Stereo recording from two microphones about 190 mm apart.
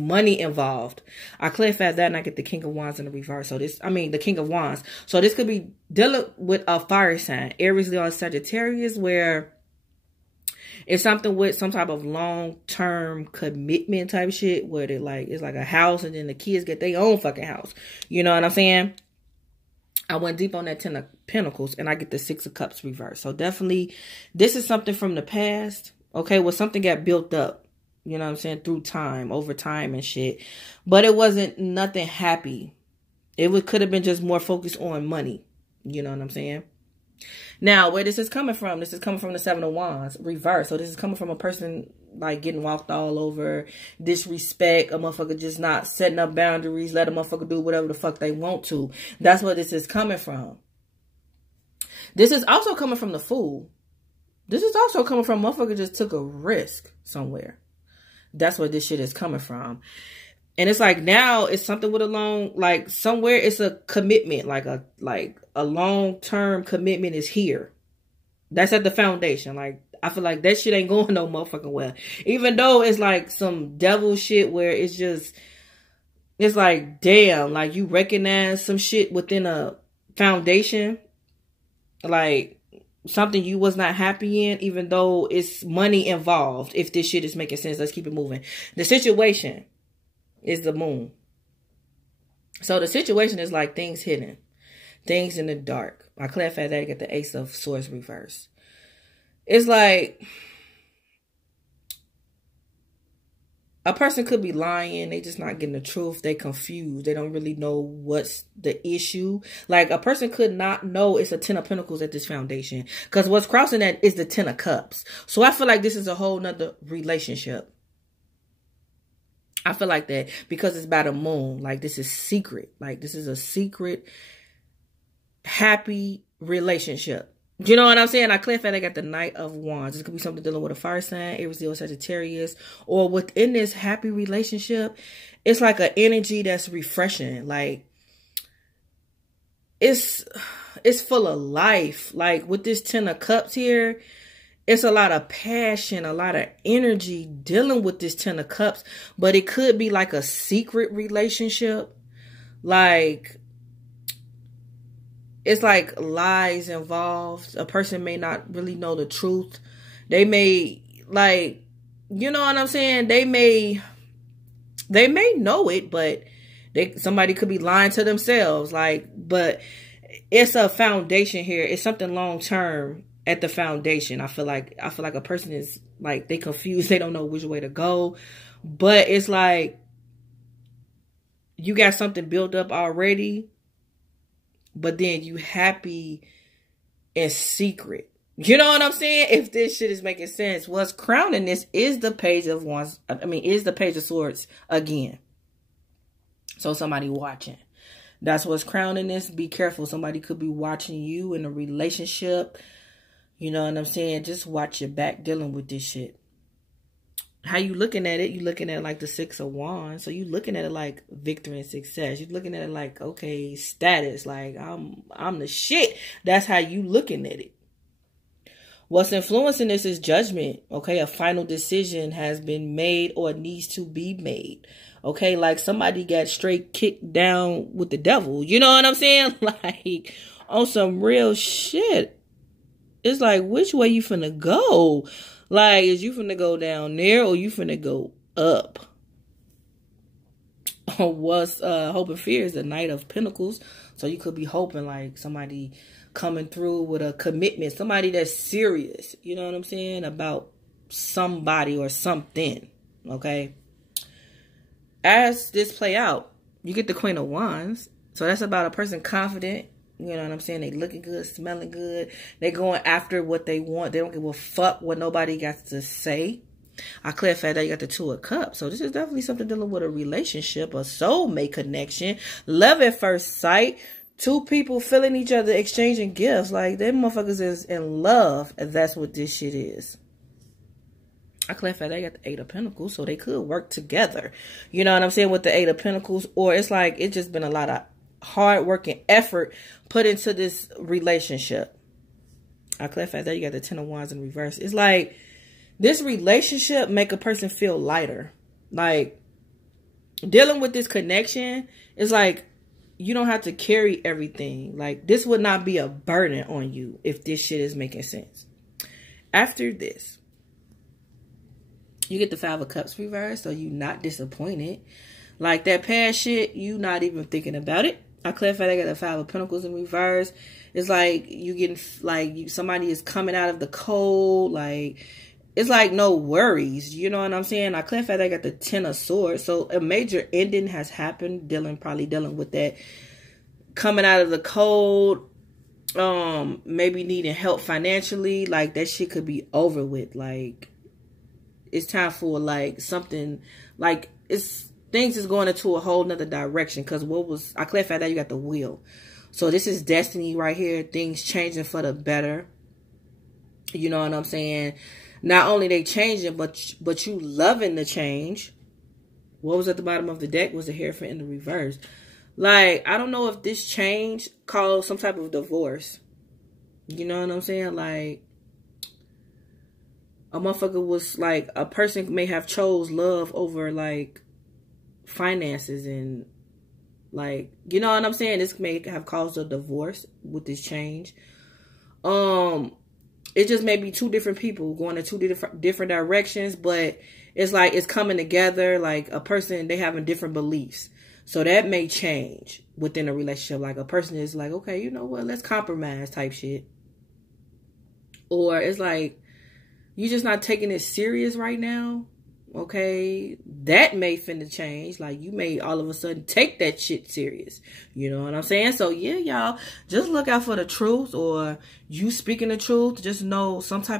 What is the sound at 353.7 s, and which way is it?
Speech, centre (ahead or behind).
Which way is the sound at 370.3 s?
10° right (ahead or behind).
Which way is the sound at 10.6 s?
5° left (ahead or behind).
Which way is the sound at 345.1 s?
Centre (ahead or behind).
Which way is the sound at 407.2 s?
Centre (ahead or behind).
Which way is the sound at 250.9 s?
Centre (ahead or behind).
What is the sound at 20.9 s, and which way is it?
Speech, 5° left (ahead or behind).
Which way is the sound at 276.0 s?
10° left (ahead or behind).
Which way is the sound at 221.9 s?
5° right (ahead or behind).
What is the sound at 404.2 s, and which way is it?
A woman's voice, 55° right (ahead or behind).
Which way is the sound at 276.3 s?
Centre (ahead or behind).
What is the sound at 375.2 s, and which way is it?
Speech, centre (ahead or behind).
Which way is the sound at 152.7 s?
5° right (ahead or behind).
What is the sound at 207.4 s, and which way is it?
Speech, centre (ahead or behind).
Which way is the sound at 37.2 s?
70° left (ahead or behind).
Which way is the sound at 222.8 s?
30° left (ahead or behind).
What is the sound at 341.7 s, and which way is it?
Speech, centre (ahead or behind).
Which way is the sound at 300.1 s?
10° left (ahead or behind).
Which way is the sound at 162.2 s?
Centre (ahead or behind).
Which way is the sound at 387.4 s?
5° right (ahead or behind).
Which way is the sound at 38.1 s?
5° right (ahead or behind).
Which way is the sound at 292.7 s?
5° left (ahead or behind).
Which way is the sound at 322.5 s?
Centre (ahead or behind).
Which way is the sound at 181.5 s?
5° left (ahead or behind).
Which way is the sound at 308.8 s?
5° left (ahead or behind).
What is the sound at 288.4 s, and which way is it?
Speech, 15° left (ahead or behind).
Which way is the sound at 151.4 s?
Centre (ahead or behind).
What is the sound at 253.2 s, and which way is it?
Speech, centre (ahead or behind).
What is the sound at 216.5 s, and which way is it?
Speech, 5° left (ahead or behind).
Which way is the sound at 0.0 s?
5° left (ahead or behind).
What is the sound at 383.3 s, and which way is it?
Speech, centre (ahead or behind).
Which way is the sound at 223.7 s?
Centre (ahead or behind).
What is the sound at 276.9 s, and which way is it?
Speech, 10° left (ahead or behind).